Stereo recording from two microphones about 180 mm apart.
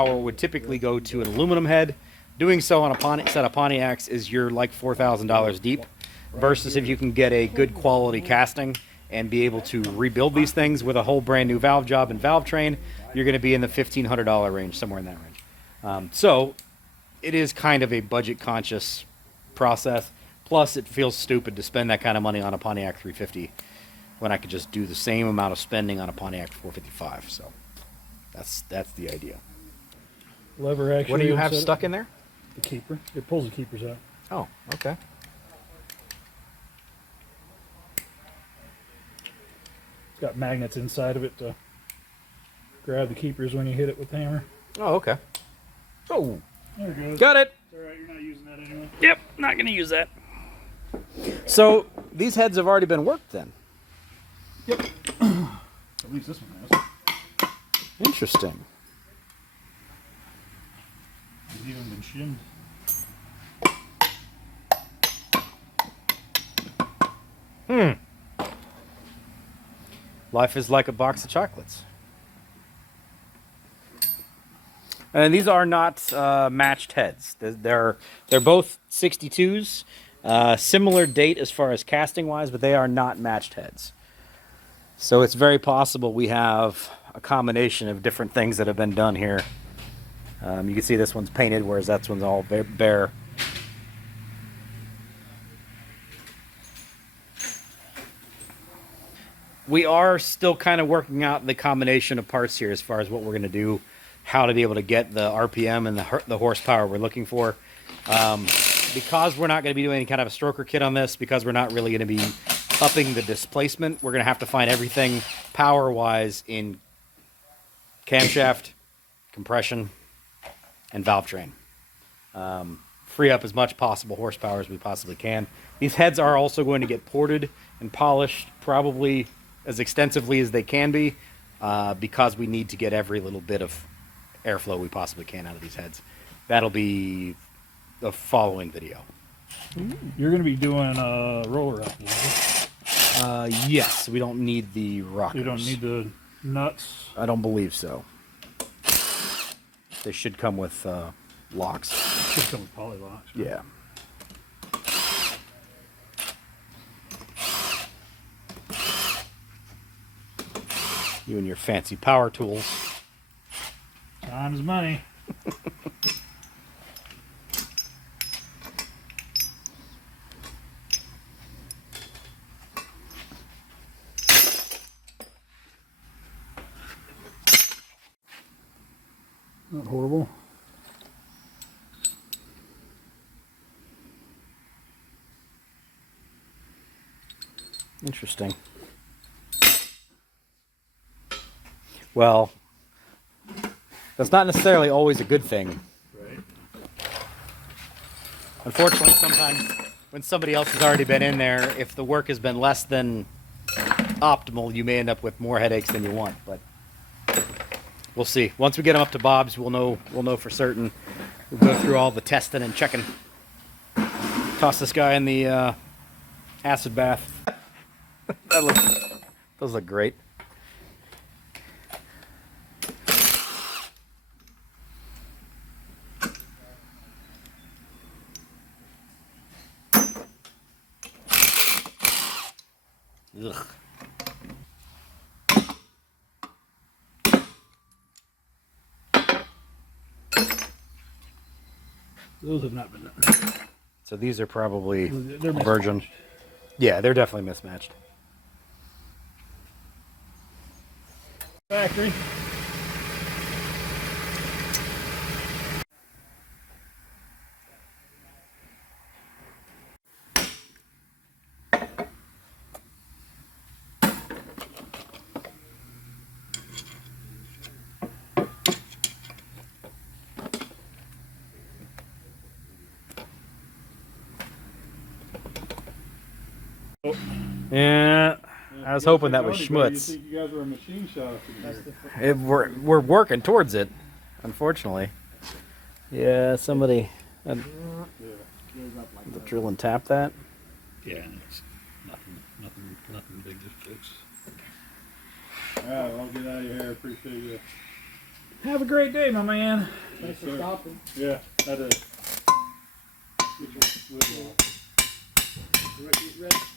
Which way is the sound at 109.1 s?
5° right (ahead or behind).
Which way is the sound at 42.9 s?
10° left (ahead or behind).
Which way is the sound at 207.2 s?
45° right (ahead or behind).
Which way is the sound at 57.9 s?
25° right (ahead or behind).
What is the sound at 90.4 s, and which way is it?
Speech, 5° right (ahead or behind).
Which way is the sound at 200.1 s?
Centre (ahead or behind).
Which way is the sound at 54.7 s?
5° right (ahead or behind).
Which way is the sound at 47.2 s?
30° right (ahead or behind).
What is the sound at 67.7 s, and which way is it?
Speech, centre (ahead or behind).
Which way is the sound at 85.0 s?
25° right (ahead or behind).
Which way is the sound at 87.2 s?
10° right (ahead or behind).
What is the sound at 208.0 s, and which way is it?
Speech, centre (ahead or behind).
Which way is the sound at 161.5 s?
5° right (ahead or behind).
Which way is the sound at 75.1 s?
15° right (ahead or behind).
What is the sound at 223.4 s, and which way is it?
Tools, 10° right (ahead or behind).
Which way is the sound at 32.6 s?
5° left (ahead or behind).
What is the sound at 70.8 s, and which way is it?
Speech, 10° right (ahead or behind).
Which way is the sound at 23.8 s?
Centre (ahead or behind).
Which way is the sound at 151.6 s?
5° right (ahead or behind).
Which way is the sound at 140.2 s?
20° left (ahead or behind).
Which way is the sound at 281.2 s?
10° right (ahead or behind).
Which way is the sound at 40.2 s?
15° left (ahead or behind).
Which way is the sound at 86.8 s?
Centre (ahead or behind).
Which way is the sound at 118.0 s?
Centre (ahead or behind).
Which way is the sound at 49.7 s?
15° right (ahead or behind).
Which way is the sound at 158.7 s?
Centre (ahead or behind).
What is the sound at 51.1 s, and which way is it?
Speech, 10° right (ahead or behind).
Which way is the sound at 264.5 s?
10° left (ahead or behind).